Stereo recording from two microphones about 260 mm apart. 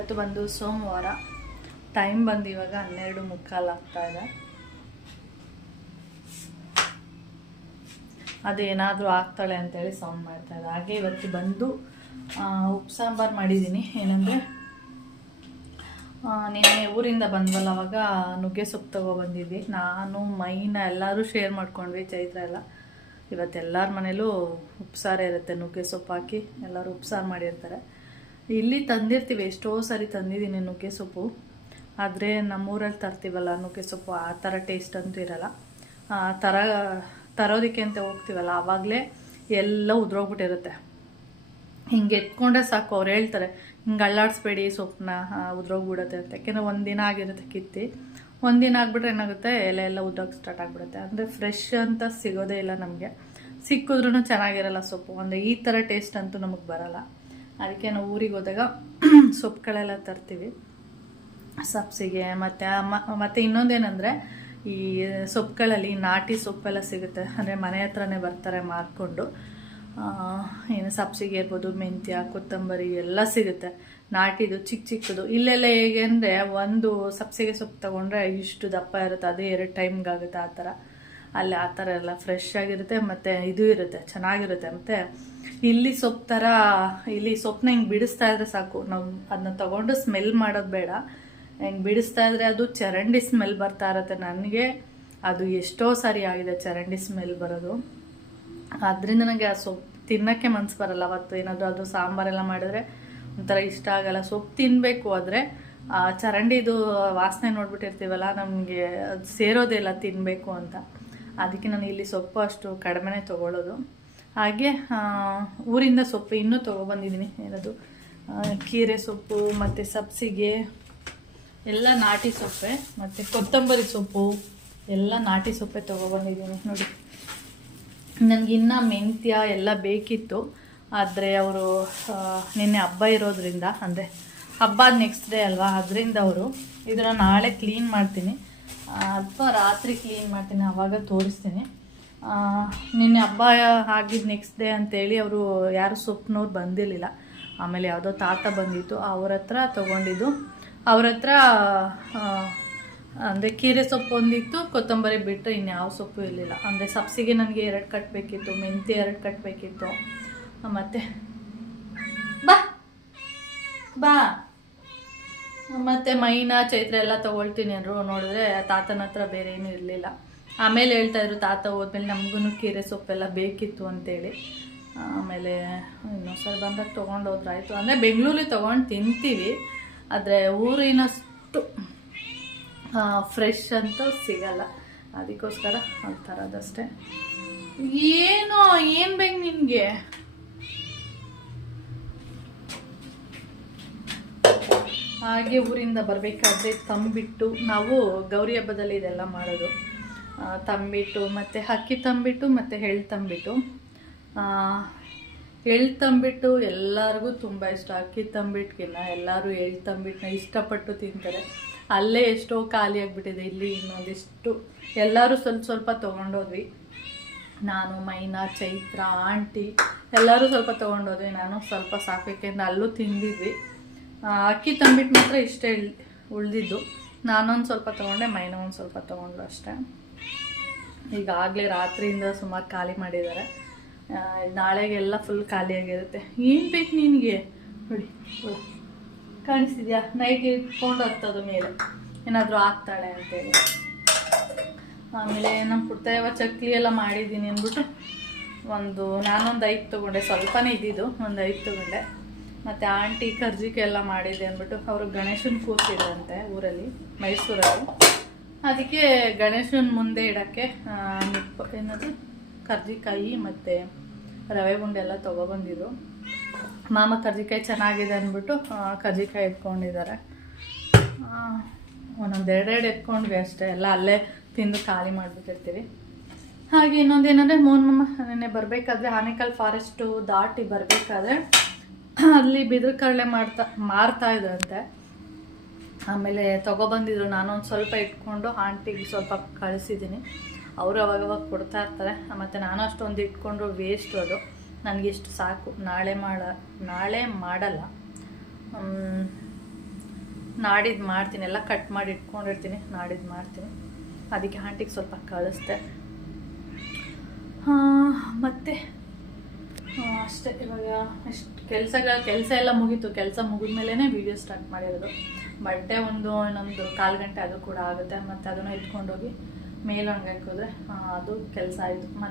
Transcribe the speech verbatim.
ಇವತ್ತು ಬಂದು ಸೋಮವಾರ, ಟೈಮ್ ಬಂದು ಇವಾಗ ಹನ್ನೆರಡು ಮುಕ್ಕಾಲು ಆಗ್ತಾ ಇದೆ. ಅದೇನಾದರೂ ಆಗ್ತಾಳೆ ಅಂತೇಳಿ ಸೌಂಡ್ ಮಾಡ್ತಾ ಇದೆ. ಹಾಗೆ ಇವತ್ತು ಬಂದು ಉಪ್ಪು ಸಾಂಬಾರು ಮಾಡಿದ್ದೀನಿ. ಏನಂದರೆ ನಿನ್ನೆ ಊರಿಂದ ಬಂದ್ವಲ್ಲ, ಅವಾಗ ನುಗ್ಗೆ ಸೊಪ್ಪು ತೊಗೊಬಂದಿದ್ವಿ. ನಾನು ಮೈನ ಎಲ್ಲರೂ ಶೇರ್ ಮಾಡ್ಕೊಂಡ್ವಿ, ಚೈತ್ರ ಎಲ್ಲ. ಇವತ್ತು ಎಲ್ಲರ ಮನೇಲೂ ಉಪ್ಸಾರೇ ಇರುತ್ತೆ, ನುಗ್ಗೆ ಸೊಪ್ಪು ಹಾಕಿ ಎಲ್ಲರೂ ಉಪ್ಸಾರು ಮಾಡಿರ್ತಾರೆ. ಇಲ್ಲಿ ತಂದಿರ್ತೀವಿ, ಎಷ್ಟೋ ಸಾರಿ ತಂದಿದ್ದೀನಿ ನುಗ್ಗೆ ಸೊಪ್ಪು. ಆದರೆ ನಮ್ಮೂರಲ್ಲಿ ತರ್ತೀವಲ್ಲ ನುಗ್ಗೆ ಸೊಪ್ಪು, ಆ ಥರ ಟೇಸ್ಟ್ ಅಂತೂ ಇರೋಲ್ಲ. ತರ ತರೋದಕ್ಕೆ ಅಂತ ಹೋಗ್ತೀವಲ್ಲ, ಆವಾಗಲೇ ಎಲ್ಲ ಉದ್ರೋಗ್ಬಿಟ್ಟಿರುತ್ತೆ. ಹಿಂಗೆ ಎತ್ಕೊಂಡೆ ಸಾಕು, ಅವ್ರು ಹೇಳ್ತಾರೆ ಹಿಂಗೆ ಅಳ್ಳಾಡಿಸ್ಬೇಡಿ ಸೊಪ್ಪನ್ನ, ಉದ್ರೋಗ್ಬಿಡುತ್ತೆ ಅಂತ. ಯಾಕೆಂದರೆ ಒಂದಿನ ಆಗಿರುತ್ತೆ ಕಿತ್ತಿ, ಒಂದಿನ ಆಗಿಬಿಟ್ರೆ ಏನಾಗುತ್ತೆ, ಎಲೆ ಎಲ್ಲ ಉದ್ದೋಗಿ ಸ್ಟಾರ್ಟ್ ಆಗಿಬಿಡುತ್ತೆ. ಅಂದರೆ ಫ್ರೆಶ್ ಅಂತ ಸಿಗೋದೇ ಇಲ್ಲ ನಮಗೆ. ಸಿಕ್ಕಿದ್ರೂ ಚೆನ್ನಾಗಿರಲ್ಲ ಸೊಪ್ಪು, ಅಂದರೆ ಈ ಥರ ಟೇಸ್ಟ್ ಅಂತೂ ನಮಗೆ ಬರೋಲ್ಲ. ಅದಕ್ಕೆ ನಾವು ಊರಿಗೆ ಹೋದಾಗ ಸೊಪ್ಪುಗಳೆಲ್ಲ ತರ್ತೀವಿ ಸಬ್ಸಿಗೆ. ಮತ್ತು ಮತ್ತು ಇನ್ನೊಂದೇನೆಂದರೆ, ಈ ಸೊಪ್ಪುಗಳಲ್ಲಿ ನಾಟಿ ಸೊಪ್ಪೆಲ್ಲ ಸಿಗುತ್ತೆ. ಅಂದರೆ ಮನೆ ಹತ್ರನೇ ಬರ್ತಾರೆ ಮಾರ್ಕೊಂಡು. ಏನು ಸಬ್ಸಿಗೆ ಇರ್ಬೋದು, ಮೆಂತ್ಯ, ಕೊತ್ತಂಬರಿ ಎಲ್ಲ ಸಿಗುತ್ತೆ ನಾಟಿದು, ಚಿಕ್ಕ ಚಿಕ್ಕದು. ಇಲ್ಲೆಲ್ಲ ಹೇಗೆ ಅಂದರೆ, ಒಂದು ಸಬ್ಸಿಗೆ ಸೊಪ್ಪು ತೊಗೊಂಡ್ರೆ ಇಷ್ಟು ದಪ್ಪ ಇರುತ್ತೆ, ಅದೇ ಎರಡು ಟೈಮ್ಗಾಗುತ್ತೆ ಆ ಥರ. ಅಲ್ಲಿ ಆ ಥರ ಎಲ್ಲ ಫ್ರೆಶ್ ಆಗಿರುತ್ತೆ, ಮತ್ತು ಇದು ಇರುತ್ತೆ, ಚೆನ್ನಾಗಿರುತ್ತೆ. ಮತ್ತು ಇಲ್ಲಿ ಸೊಪ್ಪು ಥರ, ಇಲ್ಲಿ ಸೊಪ್ಪನ್ನ ಹಿಂಗೆ ಬಿಡಿಸ್ತಾ ಇದ್ರೆ ಸಾಕು, ನಾವು ಅದನ್ನ ತೊಗೊಂಡು ಸ್ಮೆಲ್ ಮಾಡೋದು ಬೇಡ. ಹಿಂಗೆ ಬಿಡಿಸ್ತಾ ಇದ್ರೆ ಅದು ಚರಂಡಿ ಸ್ಮೆಲ್ ಬರ್ತಾ ಇರುತ್ತೆ. ನನಗೆ ಅದು ಎಷ್ಟೋ ಸಾರಿ ಆಗಿದೆ ಚರಂಡಿ ಸ್ಮೆಲ್ ಬರೋದು. ಅದರಿಂದ ನನಗೆ ಆ ಸೊಪ್ಪು ತಿನ್ನೋಕ್ಕೆ ಮನಸ್ಸು ಬರಲ್ಲ. ಅವತ್ತು ಏನಾದರೂ ಅದು ಸಾಂಬಾರೆಲ್ಲ ಮಾಡಿದ್ರೆ ಒಂಥರ ಇಷ್ಟ ಆಗಲ್ಲ. ಸೊಪ್ಪು ತಿನ್ನಬೇಕು, ಆದರೆ ಆ ಚರಂಡಿದು ವಾಸನೆ ನೋಡ್ಬಿಟ್ಟಿರ್ತೀವಲ್ಲ, ನಮಗೆ ಅದು ಸೇರೋದೇ ಇಲ್ಲ ತಿನ್ನಬೇಕು ಅಂತ. ಅದಕ್ಕೆ ನಾನು ಇಲ್ಲಿ ಸೊಪ್ಪು ಅಷ್ಟು ಕಡಿಮೆನೇ ತೊಗೊಳ್ಳೋದು. ಹಾಗೆ ಊರಿಂದ ಸೊಪ್ಪು ಇನ್ನೂ ತೊಗೊಬಂದಿದ್ದೀನಿ. ಏನದು ಕೀರೆ ಸೊಪ್ಪು ಮತ್ತು ಸಬ್ಸಿಗೆ ಎಲ್ಲ ನಾಟಿ ಸೊಪ್ಪೆ, ಮತ್ತು ಕೊತ್ತಂಬರಿ ಸೊಪ್ಪು ಎಲ್ಲ ನಾಟಿ ಸೊಪ್ಪೆ ತೊಗೊಬಂದಿದ್ದೀನಿ ನೋಡಿ. ನನಗಿನ್ನ ಮೆಂತ್ಯ ಎಲ್ಲ ಬೇಕಿತ್ತು, ಆದರೆ ಅವರು ನಿನ್ನೆ ಹಬ್ಬ ಇರೋದ್ರಿಂದ, ಅಂದರೆ ಹಬ್ಬ ನೆಕ್ಸ್ಟ್ ಡೇ ಅಲ್ವಾ, ಅದರಿಂದ ಅವರು ಇದನ್ನು ನಾಳೆ ಕ್ಲೀನ್ ಮಾಡ್ತೀನಿ ಅಥವಾ ರಾತ್ರಿ ಕ್ಲೀನ್ ಮಾಡ್ತೀನಿ, ಆವಾಗ ತೋರಿಸ್ತೀನಿ. ನಿನ್ನೆ ಹಬ್ಬ ಆಗಿದ್ದು ನೆಕ್ಸ್ಟ್ ಡೇ ಅಂತೇಳಿ ಅವರು ಯಾರು ಸೊಪ್ಪಿನವ್ರು ಬಂದಿರಲಿಲ್ಲ. ಆಮೇಲೆ ಯಾವುದೋ ತಾತ ಬಂದಿತ್ತು, ಅವ್ರ ಹತ್ರ ತೊಗೊಂಡಿದ್ದು. ಅವ್ರ ಹತ್ರ ಅಂದರೆ ಕೀರೆ ಸೊಪ್ಪು ಒಂದಿತ್ತು, ಕೊತ್ತಂಬರಿ ಬಿಟ್ಟರೆ ಇನ್ಯಾವ ಸೊಪ್ಪು ಇರಲಿಲ್ಲ. ಅಂದರೆ ಸಬ್ಸಿಗೆ ನನಗೆ ಎರಡು ಕಟ್ಟಬೇಕಿತ್ತು, ಮೆಂತ್ಯ ಎರಡು ಕಟ್ಟಬೇಕಿತ್ತು. ಮತ್ತು ಬಾ ಬಾ ಮತ್ತು ಮೈನಾ ಚೈತ್ರ ಎಲ್ಲ ತೊಗೊಳ್ತೀನಿ ಅಂದರು. ನೋಡಿದ್ರೆ ತಾತನ ಹತ್ರ ಬೇರೆ ಏನೂ ಇರಲಿಲ್ಲ. ಆಮೇಲೆ ಹೇಳ್ತಾಯಿದ್ರು ತಾತ ಹೋದ್ಮೇಲೆ ನಮಗೂ ಕೀರೆ ಸೊಪ್ಪೆಲ್ಲ ಬೇಕಿತ್ತು ಅಂತೇಳಿ. ಆಮೇಲೆ ಇನ್ನೊಂದ್ಸರಿ ಬಂದಾಗ ತೊಗೊಂಡು ಹೋದ್ರಾಯ್ತು. ಅಂದರೆ ಬೆಂಗಳೂರಿಗೆ ತೊಗೊಂಡು ತಿಂತೀವಿ, ಆದರೆ ಊರಿನಷ್ಟು ಫ್ರೆಶ್ ಅಂತ ಸಿಗಲ್ಲ, ಅದಕ್ಕೋಸ್ಕರ ಅಲ್ಲಿ ಥರದಷ್ಟೇ. ಏನೋ ಏನು ಬೇಕು ನಿನಗೆ? ಹಾಗೆ ಊರಿಂದ ಬರಬೇಕಾದ್ರೆ ತಂಬಿಟ್ಟು, ನಾವು ಗೌರಿ ಹಬ್ಬದಲ್ಲಿ ಇದೆಲ್ಲ ಮಾಡೋದು, ತಂಬಿಟ್ಟು ಮತ್ತು ಅಕ್ಕಿ ತಂಬಿಟ್ಟು ಮತ್ತು ಎಳ್ಳು ತಂಬಿಟ್ಟು. ಎಳ್ಳು ತಂಬಿಟ್ಟು ಎಲ್ಲರಿಗೂ ತುಂಬ ಇಷ್ಟ, ಅಕ್ಕಿ ತಂಬಿಟ್ಟಿಗಿನ್ನ ಎಲ್ಲರೂ ಎಳ್ಳು ತಂಬಿಟ್ಟನ್ನ ಇಷ್ಟಪಟ್ಟು ತಿಂತಾರೆ. ಅಲ್ಲೇ ಎಷ್ಟೋ ಖಾಲಿ ಆಗಿಬಿಟ್ಟಿದೆ, ಇಲ್ಲಿ ಇನ್ನೊಂದಿಷ್ಟು ಎಲ್ಲರೂ ಸ್ವಲ್ಪ ಸ್ವಲ್ಪ ತೊಗೊಂಡೋದ್ವಿ. ನಾನು, ಮೈನಾ, ಚೈತ್ರ, ಆಂಟಿ ಎಲ್ಲರೂ ಸ್ವಲ್ಪ ತೊಗೊಂಡೋದ್ವಿ. ನಾನು ಸ್ವಲ್ಪ ಸಾಕು, ಯಾಕೆಂದರೆ ಅಲ್ಲೂ ತಿಂದಿದ್ವಿ. ಅಕ್ಕಿ ತಂಬಿಟ್ಟು ಮಾತ್ರ ಇಷ್ಟೇ ಉಳಿದಿದ್ದು. ನಾನೊಂದು ಸ್ವಲ್ಪ ತೊಗೊಂಡೆ, ಮೈನಾ ಒಂದು ಸ್ವಲ್ಪ ತೊಗೊಂಡ್ರು ಅಷ್ಟೇ. ಈಗಾಗಲೇ ರಾತ್ರಿಯಿಂದ ಸುಮಾರು ಖಾಲಿ ಮಾಡಿದ್ದಾರೆ, ನಾಳೆಗೆಲ್ಲ ಫುಲ್ ಖಾಲಿಯಾಗಿರುತ್ತೆ. ಏನು ಬೇಕು ನಿನಗೆ? ನೋಡಿ ಕಾಣಿಸ್ತಿದ್ಯಾ? ನೈಟ್ ಇಟ್ಕೊಂಡು ಹತ್ತೋದು ಮೇಲೆ ಏನಾದರೂ ಆಗ್ತಾಳೆ ಅಂತೇಳಿ. ಆಮೇಲೆ ನಮ್ಮ ಪುಟ್ಟಯವ ಚಕ್ಲಿ ಎಲ್ಲ ಮಾಡಿದ್ದೀನಿ ಅಂದ್ಬಿಟ್ಟು ಒಂದು ನಾನೊಂದು ಐದು ತೊಗೊಂಡೆ, ಸ್ವಲ್ಪನೇ ಇದ್ದಿದ್ದು, ಒಂದು ಐದು ತೊಗೊಂಡೆ. ಮತ್ತು ಆಂಟಿ ಕರ್ಜಿಕೆ ಎಲ್ಲ ಮಾಡಿದೆ ಅಂದ್ಬಿಟ್ಟು ಅವರು ಗಣೇಶನ ಕೂರ್ಸಿದ್ರಂತೆ ಊರಲ್ಲಿ, ಮೈಸೂರಲ್ಲಿ. ಅದಕ್ಕೆ ಗಣೇಶನ ಮುಂದೆ ಇಡೋಕ್ಕೆ ನಿಪ್ಪ ಏನದು ಕರ್ಜಿಕಾಯಿ ಮತ್ತು ರವೆ ಉಂಡೆ ಎಲ್ಲ ತೊಗೊಬಂದಿದ್ರು. ಮಾಮ ಕರ್ಜಿಕಾಯಿ ಚೆನ್ನಾಗಿದೆ ಅಂದ್ಬಿಟ್ಟು ಕರ್ಜಿಕಾಯಿ ಎತ್ಕೊಂಡಿದ್ದಾರೆ. ಒಂದೊಂದು ಎರಡೆರಡು ಎತ್ಕೊಂಡ್ವಿ ಅಷ್ಟೇ, ಎಲ್ಲ ಅಲ್ಲೇ ತಿಂದು ಖಾಲಿ ಮಾಡಿಬಿಟ್ಟಿರ್ತೀವಿ. ಹಾಗೆ ಇನ್ನೊಂದೇನೆಂದರೆ ಮೋಹನ್ ಮಾಮ ನೆನ್ನೆ ಬರಬೇಕಾದ್ರೆ ಆನೇಕಲ್ ಫಾರೆಸ್ಟು ದಾಟಿ ಬರಬೇಕಾದ್ರೆ ಅಲ್ಲಿ ಬಿದಿರು ಕಡಲೆ ಮಾಡ್ತಾ ಮಾರ್ತಾ ಇದ್ರಂತೆ. ಆಮೇಲೆ ತೊಗೊಬಂದಿದ್ರು, ನಾನೊಂದು ಸ್ವಲ್ಪ ಇಟ್ಕೊಂಡು ಆಂಟಿಗೆ ಸ್ವಲ್ಪ ಕಳಿಸಿದ್ದೀನಿ. ಅವರು ಅವಾಗವಾಗ ಕೊಡ್ತಾ ಇರ್ತಾರೆ. ಮತ್ತು ನಾನು ಅಷ್ಟೊಂದು ಇಟ್ಕೊಂಡ್ರು ವೇಸ್ಟು, ಅದು ನನಗಿಷ್ಟು ಸಾಕು. ನಾಳೆ ಮಾಡ ನಾಳೆ ಮಾಡಲ್ಲ, ನಾಡಿದ್ದು ಮಾಡ್ತೀನಿ. ಎಲ್ಲ ಕಟ್ ಮಾಡಿ ಇಟ್ಕೊಂಡಿರ್ತೀನಿ, ನಾಡಿದ್ದು ಮಾಡ್ತೀನಿ. ಅದಕ್ಕೆ ಆಂಟಿಗೆ ಸ್ವಲ್ಪ ಕಳಿಸ್ದೆ. ಮತ್ತು ಅಷ್ಟೇ. ಇವಾಗ ಎಷ್ಟು ಕೆಲಸಗಳ ಕೆಲಸ ಎಲ್ಲ ಮುಗೀತು. ಕೆಲಸ ಮುಗಿದ ಮೇಲೇ ವೀಡಿಯೋ ಸ್ಟಾರ್ಟ್ ಮಾಡಿರೋದು. ಬಟ್ಟೆ ಒಂದು ಇನ್ನೊಂದು ಕಾಲು ಗಂಟೆ ಅದು ಕೂಡ ಆಗುತ್ತೆ. ಮತ್ತು ಅದನ್ನು ಎತ್ಕೊಂಡೋಗಿ ಮೇಲೊಣಗೆ ಹಾಕಿದ್ರೆ ಅದು ಕೆಲಸ ಆಯಿತು.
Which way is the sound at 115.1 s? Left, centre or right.
Centre.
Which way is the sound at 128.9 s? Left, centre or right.
Centre.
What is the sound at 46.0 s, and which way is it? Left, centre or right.
A woman's voice, centre.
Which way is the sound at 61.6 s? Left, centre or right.
Centre.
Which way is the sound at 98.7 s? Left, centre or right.
Centre.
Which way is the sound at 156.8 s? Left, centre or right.
Centre.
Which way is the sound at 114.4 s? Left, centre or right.
Centre.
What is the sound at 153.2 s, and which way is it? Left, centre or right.
A woman's voice, centre.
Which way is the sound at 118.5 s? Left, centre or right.
Centre.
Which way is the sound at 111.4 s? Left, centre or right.
Centre.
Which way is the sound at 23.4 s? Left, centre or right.
Centre.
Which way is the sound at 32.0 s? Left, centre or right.
Centre.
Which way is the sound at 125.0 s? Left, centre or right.
Right.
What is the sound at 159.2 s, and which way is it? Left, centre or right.
A woman's voice, centre.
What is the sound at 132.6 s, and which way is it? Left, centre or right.
Speech, centre.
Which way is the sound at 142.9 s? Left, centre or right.
Centre.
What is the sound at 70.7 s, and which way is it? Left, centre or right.
Speech, centre.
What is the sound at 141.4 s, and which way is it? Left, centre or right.
Speech, centre.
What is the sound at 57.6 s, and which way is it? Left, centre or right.
A woman's voice, centre.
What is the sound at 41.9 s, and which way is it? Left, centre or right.
A woman's voice, centre.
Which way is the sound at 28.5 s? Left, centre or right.
Centre.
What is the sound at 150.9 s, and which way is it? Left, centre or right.
A woman's voice, centre.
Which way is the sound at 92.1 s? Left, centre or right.
Centre.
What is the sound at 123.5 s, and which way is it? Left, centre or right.
Speech, centre.